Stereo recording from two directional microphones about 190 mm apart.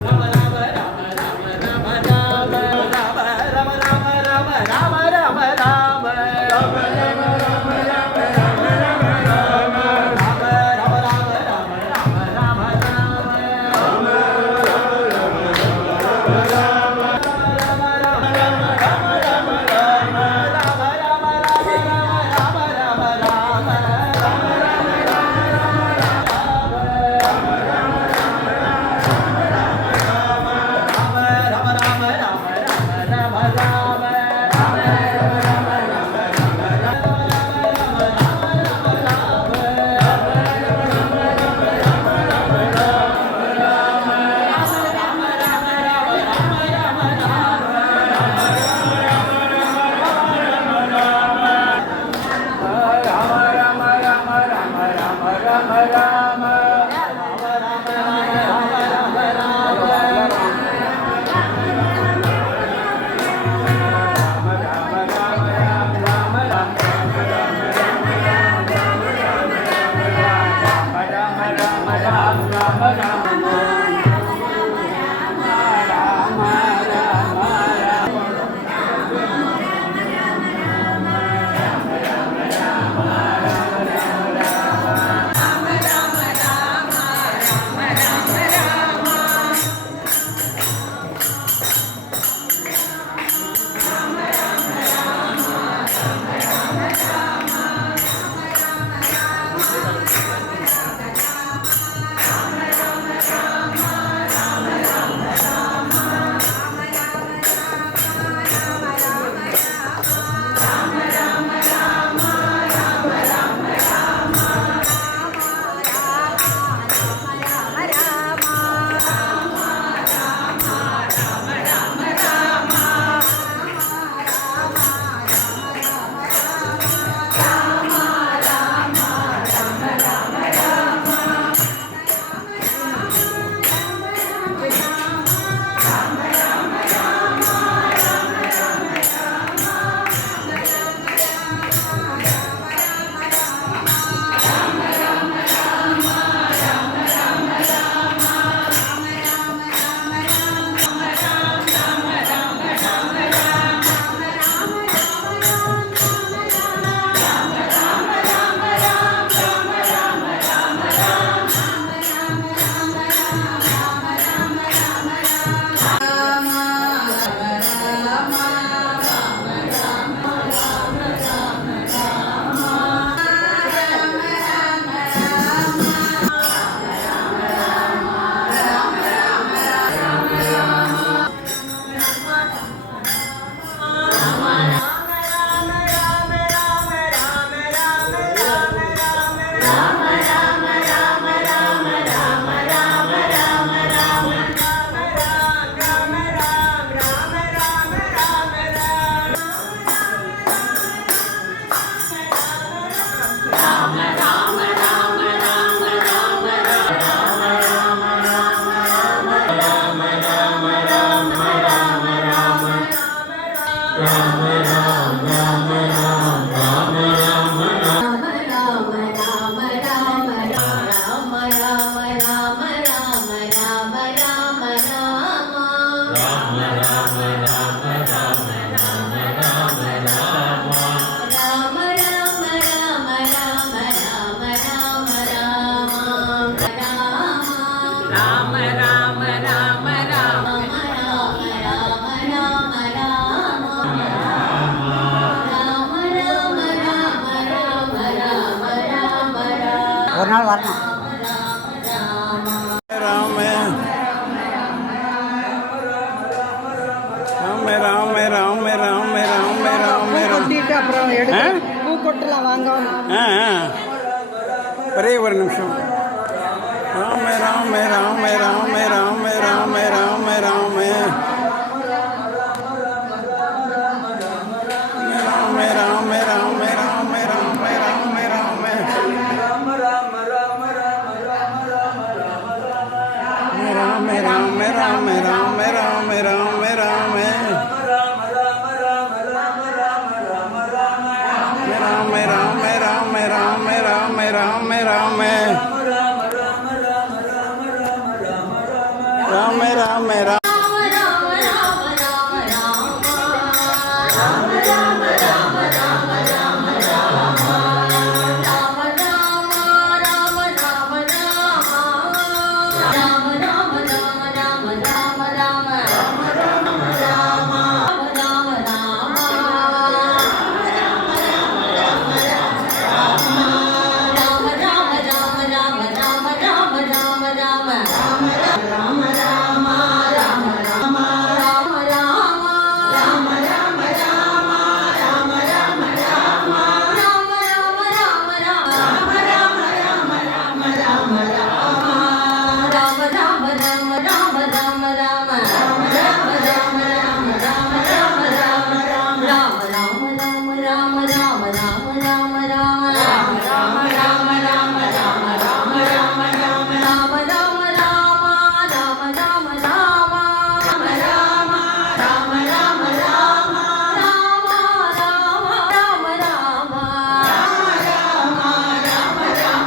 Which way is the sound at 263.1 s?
10° left (ahead or behind).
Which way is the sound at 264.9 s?
10° left (ahead or behind).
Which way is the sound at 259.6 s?
10° left (ahead or behind).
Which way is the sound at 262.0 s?
25° right (ahead or behind).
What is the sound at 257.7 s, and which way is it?
Music, 15° left (ahead or behind).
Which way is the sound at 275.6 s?
20° left (ahead or behind).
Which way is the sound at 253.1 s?
15° left (ahead or behind).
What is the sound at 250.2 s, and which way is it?
Music, 10° right (ahead or behind).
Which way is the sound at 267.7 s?
15° left (ahead or behind).